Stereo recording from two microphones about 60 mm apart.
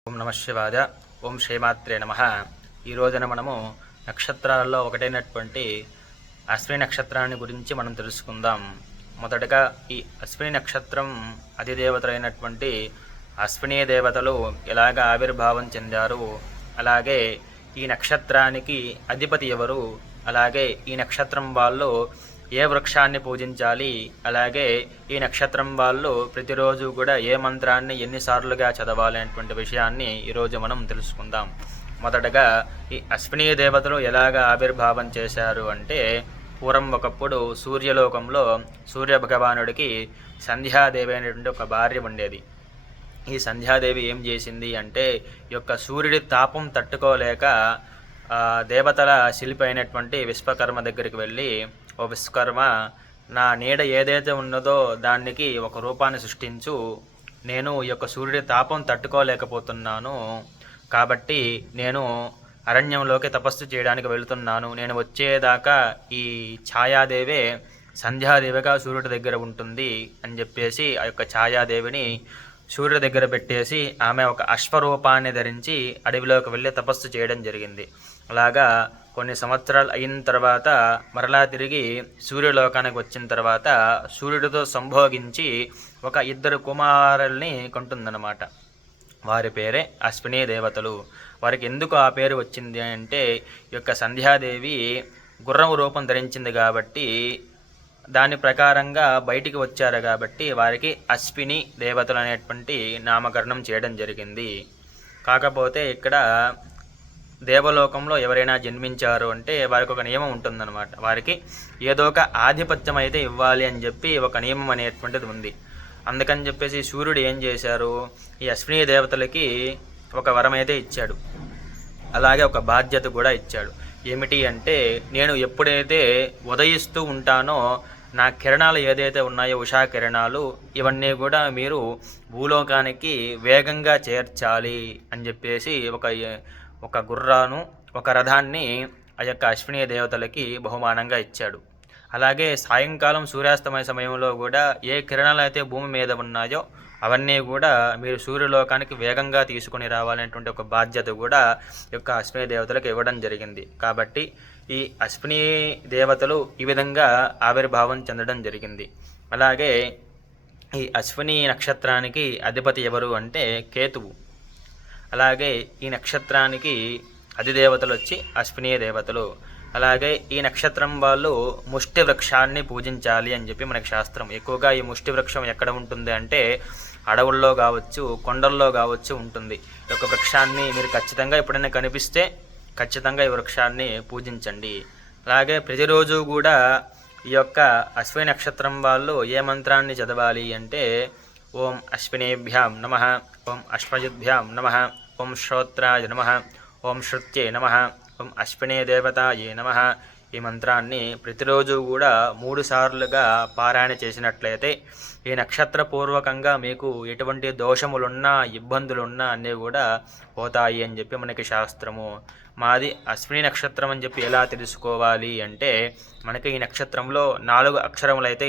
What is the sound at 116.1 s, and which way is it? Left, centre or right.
A man's voice, left.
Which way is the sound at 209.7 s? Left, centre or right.
Left.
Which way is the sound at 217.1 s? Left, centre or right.
Left.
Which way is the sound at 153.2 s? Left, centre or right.
Left.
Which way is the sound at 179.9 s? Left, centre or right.
Centre.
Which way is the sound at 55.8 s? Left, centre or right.
Centre.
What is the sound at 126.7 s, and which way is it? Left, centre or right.
A man's voice, left.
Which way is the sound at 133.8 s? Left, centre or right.
Left.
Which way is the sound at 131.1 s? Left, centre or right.
Left.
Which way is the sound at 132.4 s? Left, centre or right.
Left.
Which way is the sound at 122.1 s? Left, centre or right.
Left.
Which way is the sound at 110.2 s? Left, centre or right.
Left.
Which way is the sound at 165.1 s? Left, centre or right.
Left.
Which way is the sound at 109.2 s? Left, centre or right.
Left.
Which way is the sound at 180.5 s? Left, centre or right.
Left.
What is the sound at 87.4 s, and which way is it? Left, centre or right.
A man's voice, centre.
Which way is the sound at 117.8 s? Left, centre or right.
Left.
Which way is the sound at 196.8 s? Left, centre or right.
Left.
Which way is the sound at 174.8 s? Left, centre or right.
Left.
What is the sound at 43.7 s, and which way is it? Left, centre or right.
Speech, left.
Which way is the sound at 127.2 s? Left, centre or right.
Left.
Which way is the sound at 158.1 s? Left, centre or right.
Left.